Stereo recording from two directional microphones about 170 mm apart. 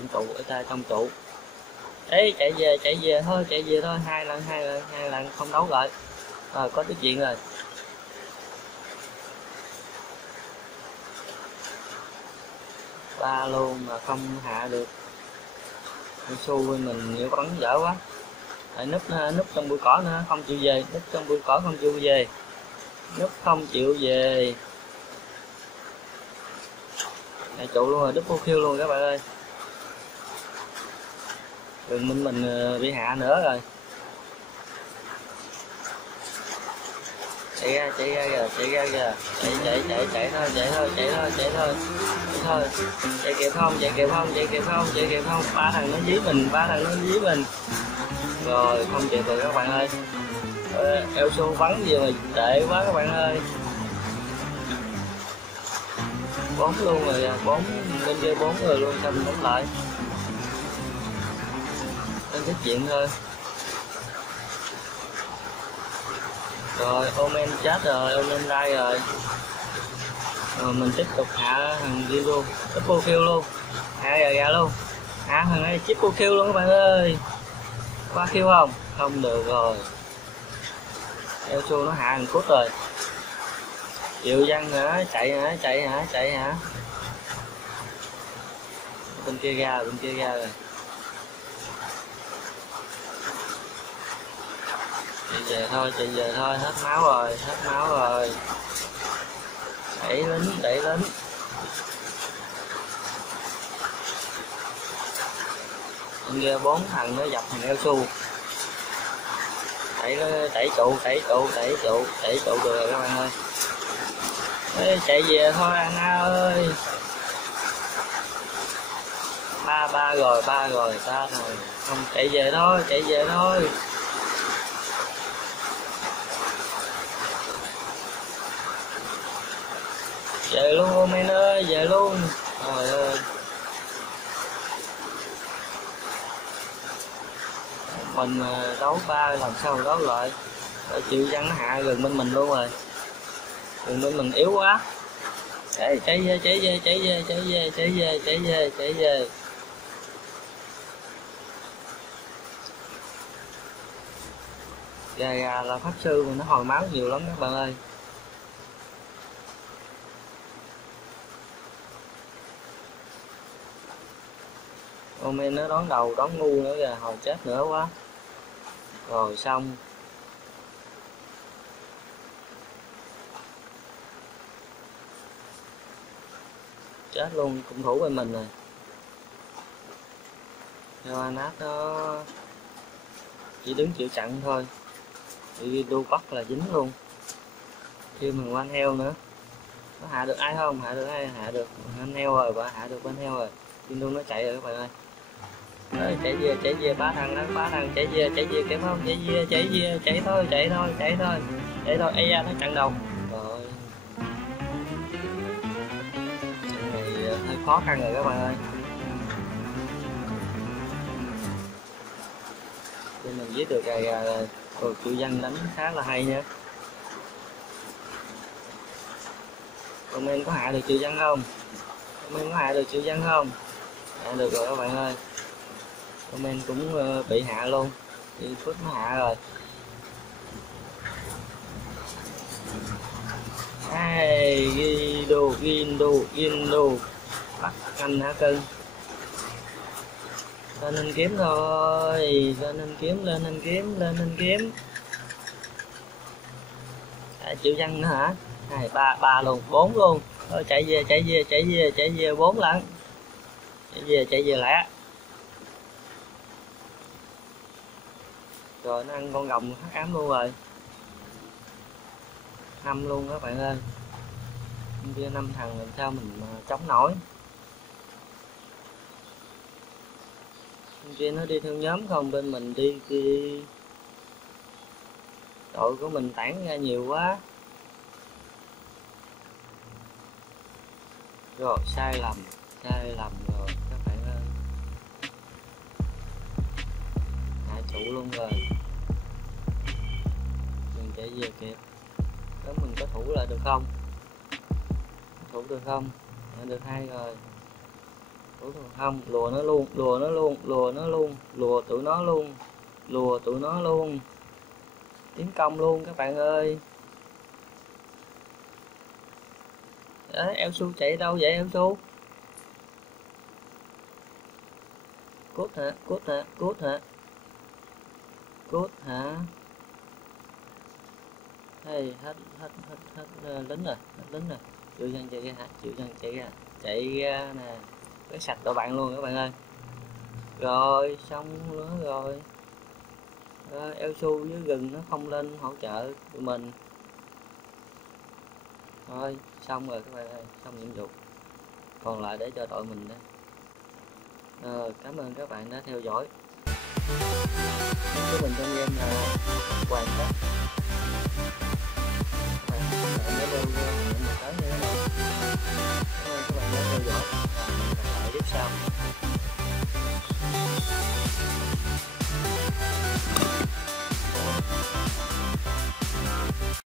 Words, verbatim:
trụ ở ta trong trụ. Đấy, chạy về chạy về thôi, chạy về thôi, hai lần hai lần hai lần không đấu rồi. Rồi có tiếp diện rồi. Ba luôn mà không hạ được. Su bên mình nhiều bắn dở quá. Tại núp núp trong bụi cỏ nữa, không chịu về, núp trong bụi cỏ không chịu về. Núp không chịu về. Này trụ luôn rồi, double kill luôn các bạn ơi. Đừng mình mình bị hạ nữa rồi. Chạy ra, chạy ra kìa, chạy ra kìa. Chạy chạy chạy chạy thôi, chạy thôi, chạy thôi, chạy thôi. Chạy thôi. Chạy kịp không, chạy kịp không, chạy kịp không, chạy kịp không. Ba thằng nó dí mình, ba thằng nó dí mình. Rồi không kịp rồi các bạn ơi. Eo xu bắn gì mà tệ quá các bạn ơi. Bốn luôn rồi, bốn bên kia bốn người luôn, sao mình đánh lại. Lên tiếp diện thôi. Rồi Omen chết rồi, Omen rai rồi. Rồi mình tiếp tục hạ thằng kia luôn, double kill luôn, hạ gà gà luôn, hạ thằng này triple kill luôn các bạn ơi. Qua kill không? Không được rồi. Eo xu nó hạ thằng cút rồi. Chịu văn hả? Chạy hả? Chạy hả? Chạy hả? Bên kia ra rồi, bên kia ra rồi. Chạy về thôi, chạy về thôi, hết máu rồi, hết máu rồi. Đẩy lính, đẩy lính. Bên kia bốn thằng nó dập thằng eo xu. Đẩy, đẩy trụ, đẩy trụ, đẩy trụ, đẩy trụ được rồi các bạn ơi. Ê, chạy về thôi Anna ơi. Ba ba rồi, ba rồi, ba rồi. Không, chạy về thôi, chạy về thôi. Về luôn Omen ơi, về luôn. Trời ơi. Mình đấu ba làm sao mà đấu lại. Để chịu văn nó hạ gần bên mình luôn rồi. Gần bên mình yếu quá. Chạy chạy về, chạy về, chạy về, chạy về, chạy về, chạy về, chạy về. Gà gà là pháp sư mà nó hồi máu nhiều lắm các bạn ơi. Omen nó đón đầu, đón ngu nữa kìa, hồi chết nữa quá. Rồi xong. Chết luôn, cung thủ bên mình rồi. Theo Anat nó chỉ đứng chịu chặn thôi. Đi đu bắt là dính luôn. Thêm thằng Van heo nữa. Nó hạ được ai không? Hạ được ai? Hạ được anh heo rồi, và hạ được bên heo rồi. Kinh đu nó chạy rồi các bạn ơi. Rồi, chạy về chạy về ba thằng đó, ba thằng chạy về chạy về kịp không? Chạy về chạy về chạy thôi chạy thôi chạy thôi chạy thôi. Ây da, nó chặn đầu rồi. Cái này hơi khó khăn rồi các bạn ơi. Để mình viết được cái uh, chữ văn đánh khá là hay nha. Comment có hạ được chữ văn không? Comment có hạ được chữ văn không? Hạ được rồi các bạn ơi. Comment cũng uh, bị hạ luôn. Thì Phước nó hạ rồi. Hey, ghi đồ, ghi đồ, ghi đồ. Bắt canh hả cưng? Lên anh kiếm thôi, lên anh kiếm, lên anh kiếm, lên anh kiếm. À, chịu văn nữa hả? Hai, ba, ba luôn, bốn luôn. Thôi chạy về, chạy về, chạy về, chạy về, bốn lận. Chạy về, chạy về lẹ. Rồi nó ăn con rồng hắc ám luôn rồi. Năm luôn các bạn ơi. Bên kia năm thằng làm sao mình chống nổi. Bên kia nó đi theo nhóm không, bên mình đi, đi đội của mình tản ra nhiều quá. Rồi sai lầm, sai lầm rồi các bạn ơi. Hạ trụ luôn rồi. Mình chạy về kịp. Đó mình có thủ lại được không? Thủ được không? Hạ được hai rồi. Thủ được không? Lùa nó luôn, lùa nó luôn, lùa nó luôn, lùa tụi nó luôn, lùa tụi nó luôn. Tiến công luôn các bạn ơi. Đấy, eo su chạy đâu vậy eo su? Cút hả? Cút hả? Cút hả? Cút hả? Hey, hết hết hết hết uh, lính rồi, hết lính rồi. Chịu dân chạy ra hả? Chịu dân chạy ra, chạy ra nè. Cái sạch tụi bạn luôn các bạn ơi. Rồi xong nữa rồi. Rồi, eo su với gừng nó không lên hỗ trợ tụi mình. Thôi xong rồi các bạn ơi, xong nhiệm vụ. Còn lại để cho đội mình đó. Rồi, cảm ơn các bạn đã theo dõi. Của mình trong game là hoàn tất. Các bạn nhớ lưu nhận một cái như thế này. Cảm ơn các bạn đã theo dõi. Hẹn gặp lại tiếp sau.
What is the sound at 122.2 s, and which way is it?
Speech, 15° right (ahead or behind).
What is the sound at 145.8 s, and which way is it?
Speech, 15° right (ahead or behind).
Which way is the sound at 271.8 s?
15° right (ahead or behind).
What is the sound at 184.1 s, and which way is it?
Speech, 15° right (ahead or behind).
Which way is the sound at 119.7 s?
10° right (ahead or behind).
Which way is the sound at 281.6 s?
15° right (ahead or behind).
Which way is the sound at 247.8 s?
15° right (ahead or behind).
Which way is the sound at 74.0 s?
10° right (ahead or behind).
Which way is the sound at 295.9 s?
15° right (ahead or behind).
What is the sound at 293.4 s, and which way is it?
Speech, 15° right (ahead or behind).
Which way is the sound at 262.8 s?
15° right (ahead or behind).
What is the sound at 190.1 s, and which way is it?
Speech, 15° right (ahead or behind).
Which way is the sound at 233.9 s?
15° right (ahead or behind).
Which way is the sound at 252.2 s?
15° right (ahead or behind).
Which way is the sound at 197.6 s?
10° right (ahead or behind).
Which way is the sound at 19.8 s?
15° right (ahead or behind).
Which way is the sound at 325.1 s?
15° right (ahead or behind).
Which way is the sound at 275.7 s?
10° right (ahead or behind).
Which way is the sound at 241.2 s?
15° right (ahead or behind).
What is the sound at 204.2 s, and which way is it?
Music, centre (ahead or behind).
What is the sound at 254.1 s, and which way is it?
Speech, 15° right (ahead or behind).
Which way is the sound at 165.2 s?
15° right (ahead or behind).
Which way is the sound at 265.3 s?
15° right (ahead or behind).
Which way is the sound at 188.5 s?
15° right (ahead or behind).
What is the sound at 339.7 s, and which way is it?
Speech, 15° right (ahead or behind).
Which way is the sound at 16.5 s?
10° right (ahead or behind).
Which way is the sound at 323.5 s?
15° right (ahead or behind).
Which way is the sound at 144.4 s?
15° right (ahead or behind).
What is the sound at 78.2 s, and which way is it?
Speech, 10° right (ahead or behind).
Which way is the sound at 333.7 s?
15° right (ahead or behind).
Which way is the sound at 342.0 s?
15° right (ahead or behind).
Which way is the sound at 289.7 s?
5° right (ahead or behind).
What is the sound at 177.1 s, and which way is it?
Speech, 10° right (ahead or behind).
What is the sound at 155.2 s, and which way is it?
Speech, 15° right (ahead or behind).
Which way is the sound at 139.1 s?
15° right (ahead or behind).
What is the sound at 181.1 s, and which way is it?
Speech, 15° right (ahead or behind).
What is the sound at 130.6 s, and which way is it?
Speech, 10° right (ahead or behind).